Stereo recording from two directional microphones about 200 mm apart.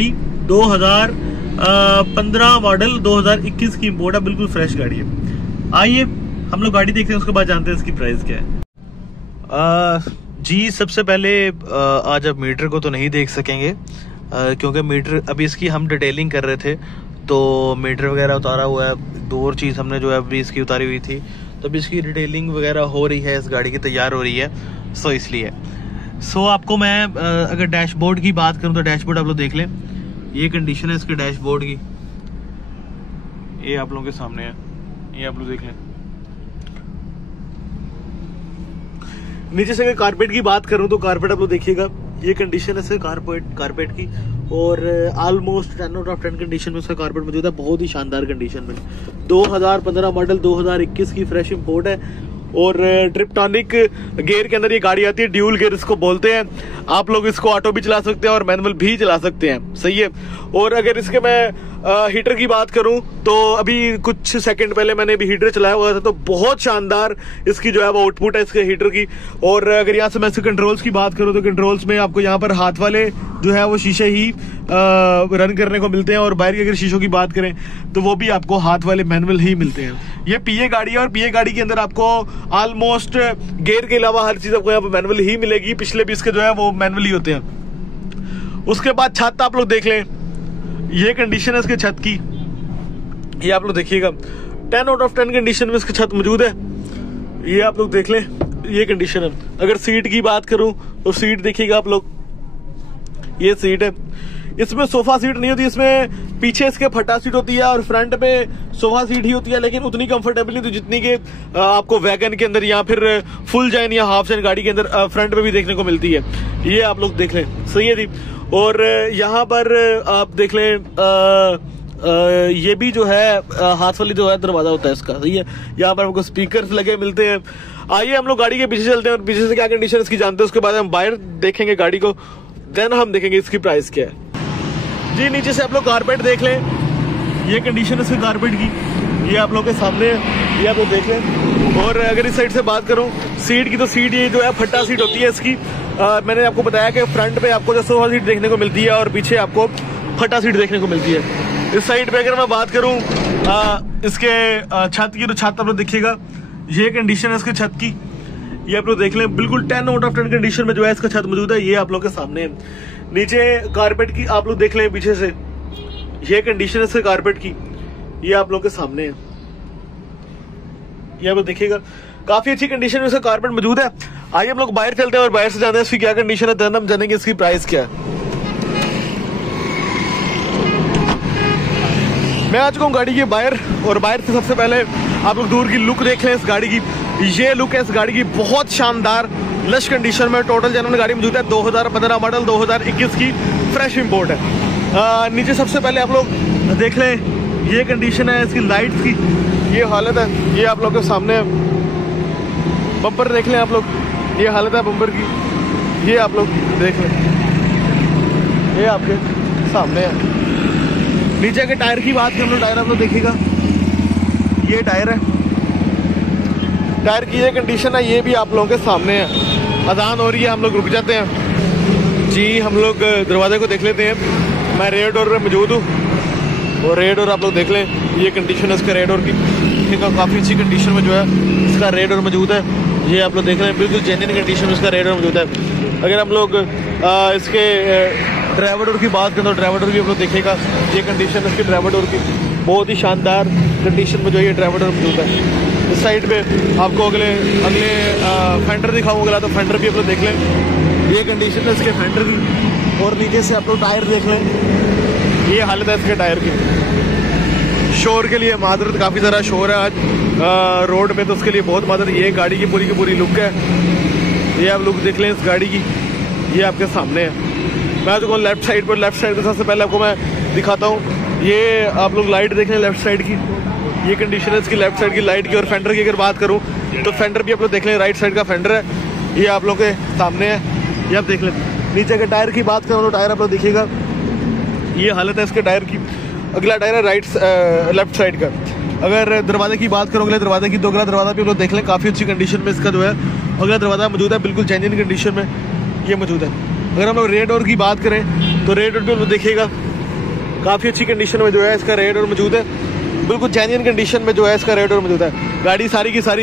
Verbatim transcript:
दो हज़ार पंद्रह मॉडल दो हज़ार इक्कीस की इंपोर्ट है, बिल्कुल फ्रेश गाड़ी है। आइए हम लोग गाड़ी देखते हैं, उसके बाद जानते हैं इसकी प्राइस क्या है। आ, जी सबसे पहले आज आप मीटर को तो नहीं देख सकेंगे क्योंकि मीटर अभी इसकी हम डिटेलिंग कर रहे थे तो मीटर वगैरह उतारा हुआ है। दो और चीज़ हमने जो है अभी इसकी उतारी हुई थी, तो अभी इसकी डिटेलिंग वगैरह हो रही है, इस गाड़ी की तैयार हो रही है, सो इसलिए सो आपको मैं अगर डैशबोर्ड की बात करूं तो डैशबोर्ड आप लोग देख लें, ये कंडीशन है इसके डैशबोर्ड की, ये आप लोगों के सामने है, ये आप लोग देख लें। नीचे से अगर कारपेट की बात करूं तो कारपेट आप लोग देखिएगा, ये कंडीशन है इसके कारपेट कारपेट की और almost ten out of ten condition में उसका कारपेट मौजूद है, बहुत ही शानदार कंडीशन में। दो हज़ार पंद्रह मॉडल दो हज़ार इक्कीस की फ्रेश इंपोर्ट है और ट्रिप्टॉनिक गियर के अंदर ये गाड़ी आती है, ड्यूल गियर इसको बोलते हैं। आप लोग इसको ऑटो भी चला सकते हैं और मैनुअल भी चला सकते हैं, सही है। और अगर इसके मैं आ, हीटर की बात करूं तो अभी कुछ सेकंड पहले मैंने भी हीटर चलाया हुआ था, तो बहुत शानदार इसकी जो है वो आउटपुट है इसके हीटर की। और अगर यहाँ से मैं इसके कंट्रोल्स की बात करूं तो कंट्रोल्स में आपको यहाँ पर हाथ वाले जो है वो शीशे ही आ, रन करने को मिलते हैं और बाहर की अगर शीशों की बात करें तो वो भी आपको हाथ वाले मैनुअल ही मिलते हैं। ये पीए गाड़ी है और पीए गाड़ी के अंदर आपको ऑलमोस्ट गियर के अलावा हर चीज आपको यहाँ पर मैनुअल ही मिलेगी, पिछले भी इसके जो है वो मैनुअल ही होते हैं। उसके बाद छत आप लोग देख लें, ये कंडीशन है इसके छत की, ये आप लोग देखिएगा, ten out of ten condition में इसकी छत मौजूद है, ये आप लोग देख लें, ये कंडीशन है। अगर सीट की बात करूं तो सीट देखिएगा आप लोग, ये सीट है, इसमें सोफा सीट नहीं होती, इसमें पीछे इसके फटा सीट होती है और फ्रंट पे सोफा सीट ही होती है, लेकिन उतनी कंफर्टेबल नहीं होती जितनी कि आपको वैगन के अंदर या फिर फुल जैन या हाफ जैन गाड़ी के अंदर फ्रंट पे भी देखने को मिलती है, ये आप लोग देख लें, सही है जी। और यहाँ पर आप देख लें आ, आ, ये भी जो है आ, हाथ वाली जो है दरवाजा होता है इसका, सही है। यहाँ पर आपको स्पीकर्स लगे मिलते हैं। आइए हम लोग गाड़ी के पीछे चलते हैं और पीछे से क्या कंडीशन इसकी जानते हैं, उसके बाद हम बाहर देखेंगे गाड़ी को, देन हम देखेंगे इसकी प्राइस क्या है। जी नीचे से आप लोग कारपेट देख लें, ये कंडीशन है इसकी कारपेट की, ये आप लोग के सामने है, ये आप लोग देख लें। और अगर इस साइड से बात करूं सीट की तो सीट ये जो है फट्टा सीट होती है इसकी। आ, मैंने आपको बताया कि फ्रंट पे आपको जो सोफा सीट देखने को मिलती है और पीछे आपको फटा सीट देखने को मिलती है। इस साइड पे अगर मैं बात करूं आ, इसके आ, छत की तो छत आप लोग देखिएगा, ये कंडीशन है इसके छत की, ये आप लोग देख लें, बिल्कुल ten out of ten condition में जो है इसका छत मौजूद है, ये आप लोग के सामने है। नीचे कारपेट की आप लोग देख लें पीछे से, ये कंडीशन है इसके कारपेट की, ये आप लोग के सामने है। ये आप देखिएगा काफी अच्छी कंडीशन में इसका कारपेट मौजूद है। आइए हम लोग बाहर चलते हैं और बाहर से जानते हैं इसकी क्या कंडीशन है, देन हम जानेंगे इसकी प्राइस क्या है। मैं आ चुका हूँ गाड़ी के बाहर और बाहर से सबसे पहले आप लोग दूर की लुक देख लें इस गाड़ी की। ये लुक है इस गाड़ी की, बहुत शानदार लश कंडीशन में टोटल जेन्युइन गाड़ी मौजूद है। दो हज़ार पंद्रह मॉडल, दो हज़ार इक्कीस की फ्रेश इंपोर्ट है। आ, नीचे सबसे पहले आप लोग देख लें ये कंडीशन है इसकी, लाइट्स की ये हालत है, ये आप लोग के सामने है। बम्पर देख लें आप लोग, ये हालत है बम्पर की, ये आप लोग देख लें, ये आपके सामने है। नीचे के टायर की बात करें तो टायर आप लोग देखिएगा, ये टायर है, टायर की ये कंडीशन है, ये भी आप लोगों के सामने है। अजान हो रही है, हम लोग रुक जाते हैं जी। हम लोग दरवाजे को देख लेते हैं। मैं रेड डोर में मौजूद हूँ और रेड डोर आप लोग देख लें, ये कंडीशन है इसका रेड डोर की, ठीक है। काफ़ी अच्छी कंडीशन में जो है इसका रेड डोर मौजूद है, ये आप लोग देख रहे हैं, बिल्कुल जेन्युइन कंडीशन में इसका रेड डोर मौजूद है। अगर हम लोग आ, इसके ड्राइवर डोर की बात करें तो ड्राइवर डोर भी आप लोग देखिएगा, ये कंडीशन है इसकी ड्राइवर डोर की, बहुत ही शानदार कंडीशन में जो ये ड्राइवर डोर मौजूद है। इस साइड पे आपको अगले अगले फेंडर दिखाऊंगा तो फेंडर भी आप लोग देख लें, ये कंडीशन है इसके फेंडर की। और नीचे से आप लोग टायर देख लें, ये हालत है इसके टायर की। शोर के लिए माजरत, काफ़ी ज़्यादा शोर है आज आ, रोड पे, तो उसके लिए बहुत माजरत। ये गाड़ी की पूरी की पूरी लुक है, ये आप लोग देख लें इस गाड़ी की, ये आपके सामने है। मैं तो लेफ्ट साइड पर, लेफ्ट साइड पर सबसे पहले आपको मैं दिखाता हूँ, ये आप लोग लाइट देख लें लेफ्ट साइड की, ये कंडीशन है इसकी लेफ्ट साइड की लाइट की। और फेंडर की अगर बात करूँ तो फेंडर भी आप लोग देख लें, राइट साइड का फेंडर है, ये आप लोग के सामने है, ये आप देख लें। नीचे के टायर की बात करें तो टायर आप लोग देखिएगा, ये हालत है इसके टायर की। अगला टायर है राइट लेफ्ट साइड का। अगर दरवाजे की बात करो, अगले दरवाजे की, तो अगला दरवाजा भी आप लोग देख लें, काफ़ी अच्छी कंडीशन में इसका जो है अगला दरवाजा मौजूद है, बिल्कुल जेन्युइन कंडीशन में ये मौजूद है। अगर हम लोग रेड डोर की बात करें तो रेड डोर भी आप लोग देखिएगा, काफ़ी अच्छी कंडीशन में जो है इसका रेड डोर मौजूद है, बिल्कुल जेन्युइन कंडीशन में जो है इसका रेड डोर मौजूद है। गाड़ी सारी की सारी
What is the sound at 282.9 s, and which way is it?
Speech, 15° left (ahead or behind).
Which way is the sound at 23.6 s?
15° right (ahead or behind).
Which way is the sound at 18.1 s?
15° right (ahead or behind).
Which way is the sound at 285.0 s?
5° left (ahead or behind).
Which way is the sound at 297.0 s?
Centre (ahead or behind).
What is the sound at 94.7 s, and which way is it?
A man's voice, 10° left (ahead or behind).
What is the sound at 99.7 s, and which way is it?
A man's voice, 10° left (ahead or behind).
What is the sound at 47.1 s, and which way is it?
A man's voice, 20° right (ahead or behind).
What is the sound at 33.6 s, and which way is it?
A man's voice, 10° left (ahead or behind).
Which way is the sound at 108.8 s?
35° left (ahead or behind).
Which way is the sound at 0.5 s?
5° left (ahead or behind).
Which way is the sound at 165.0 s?
5° left (ahead or behind).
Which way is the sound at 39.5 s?
10° left (ahead or behind).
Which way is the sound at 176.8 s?
20° left (ahead or behind).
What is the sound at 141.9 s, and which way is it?
Speech, centre (ahead or behind).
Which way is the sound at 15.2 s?
Centre (ahead or behind).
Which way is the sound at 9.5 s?
10° left (ahead or behind).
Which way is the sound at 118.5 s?
10° left (ahead or behind).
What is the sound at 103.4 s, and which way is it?
A man's voice, 10° left (ahead or behind).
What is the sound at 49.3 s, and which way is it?
Speech, 10° right (ahead or behind).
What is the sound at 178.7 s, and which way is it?
Vehicle, 50° right (ahead or behind).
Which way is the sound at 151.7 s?
5° right (ahead or behind).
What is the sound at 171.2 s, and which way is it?
Speech, centre (ahead or behind).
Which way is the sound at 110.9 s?
15° left (ahead or behind).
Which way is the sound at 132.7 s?
10° left (ahead or behind).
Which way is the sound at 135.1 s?
5° left (ahead or behind).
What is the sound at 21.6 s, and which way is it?
Speech, 25° right (ahead or behind).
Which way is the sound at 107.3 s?
25° left (ahead or behind).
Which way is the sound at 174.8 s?
5° right (ahead or behind).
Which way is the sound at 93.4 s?
5° left (ahead or behind).